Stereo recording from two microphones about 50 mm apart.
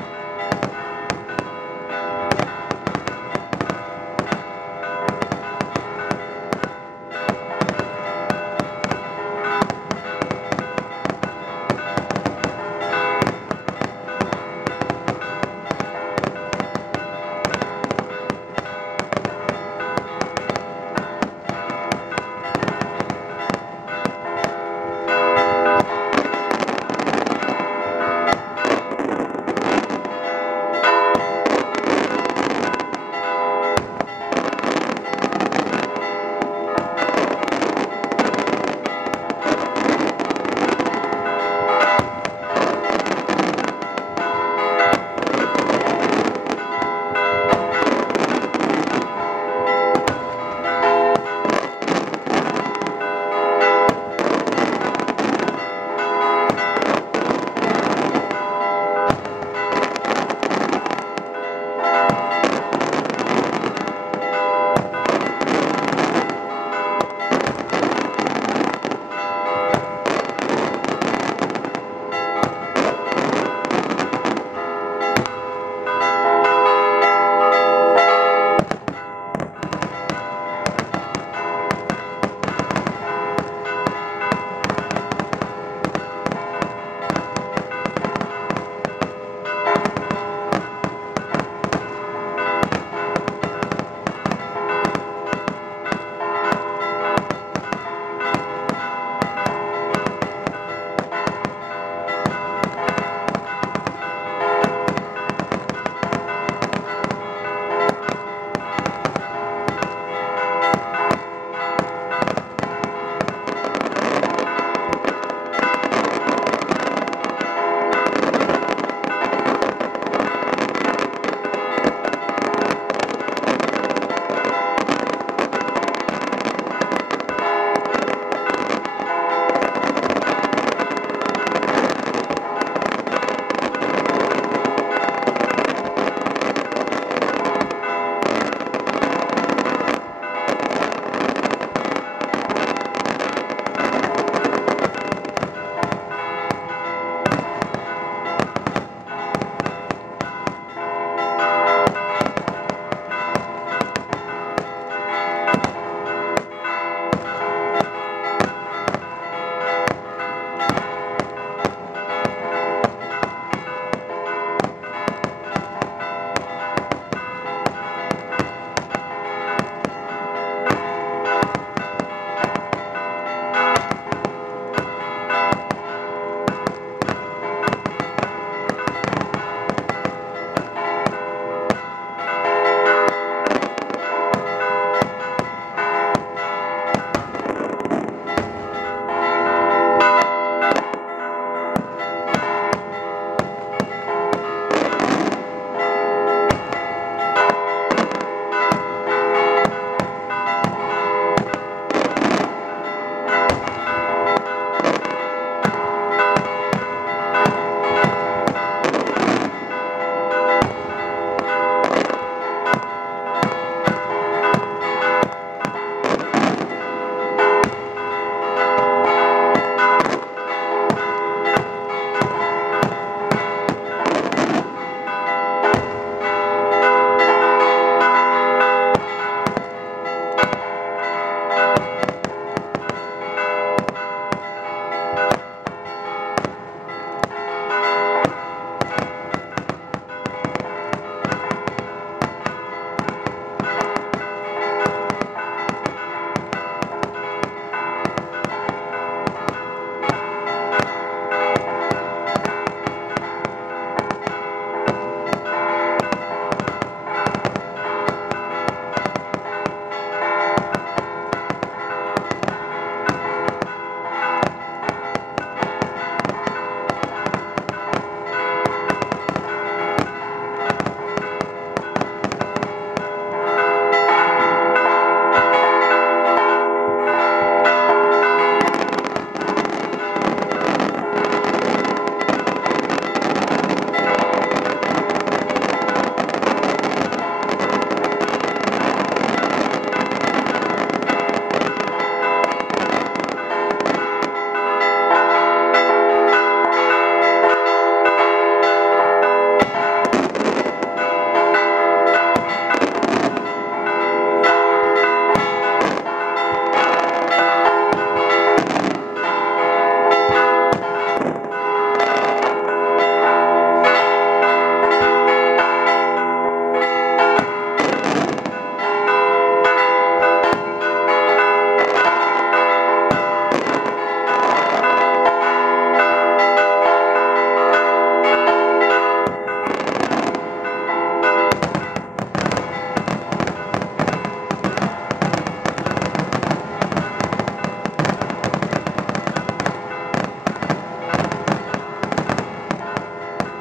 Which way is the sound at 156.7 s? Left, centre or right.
Left.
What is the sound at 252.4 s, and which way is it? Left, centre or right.
Music, centre.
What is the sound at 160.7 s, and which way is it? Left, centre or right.
Fireworks, centre.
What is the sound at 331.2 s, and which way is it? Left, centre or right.
Fireworks, left.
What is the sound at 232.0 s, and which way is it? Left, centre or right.
Music, centre.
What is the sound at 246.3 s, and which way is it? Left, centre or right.
Music, centre.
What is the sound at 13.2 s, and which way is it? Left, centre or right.
Fireworks, centre.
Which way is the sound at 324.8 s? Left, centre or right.
Centre.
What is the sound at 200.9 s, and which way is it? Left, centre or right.
Fireworks, left.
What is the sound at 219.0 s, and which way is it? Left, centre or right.
Church bell, left.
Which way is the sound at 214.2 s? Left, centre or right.
Left.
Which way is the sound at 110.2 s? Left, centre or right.
Left.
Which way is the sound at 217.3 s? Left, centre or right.
Left.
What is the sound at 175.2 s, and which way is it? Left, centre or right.
Change ringing, left.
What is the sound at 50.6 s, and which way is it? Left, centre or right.
Change ringing, left.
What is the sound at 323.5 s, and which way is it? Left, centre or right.
Fireworks, centre.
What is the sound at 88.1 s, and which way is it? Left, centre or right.
Fireworks, centre.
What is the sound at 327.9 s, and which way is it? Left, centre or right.
Church bell, left.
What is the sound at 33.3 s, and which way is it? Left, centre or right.
Church bell, left.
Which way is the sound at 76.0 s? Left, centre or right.
Left.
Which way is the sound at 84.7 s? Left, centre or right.
Centre.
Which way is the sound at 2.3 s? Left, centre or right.
Centre.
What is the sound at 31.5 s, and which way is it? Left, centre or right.
Music, centre.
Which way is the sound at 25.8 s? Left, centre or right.
Centre.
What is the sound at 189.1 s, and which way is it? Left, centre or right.
Church bell, left.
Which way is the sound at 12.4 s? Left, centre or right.
Left.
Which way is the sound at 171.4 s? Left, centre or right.
Centre.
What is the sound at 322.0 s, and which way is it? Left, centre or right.
Church bell, left.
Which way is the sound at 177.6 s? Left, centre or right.
Centre.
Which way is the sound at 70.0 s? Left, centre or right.
Centre.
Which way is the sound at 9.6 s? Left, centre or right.
Centre.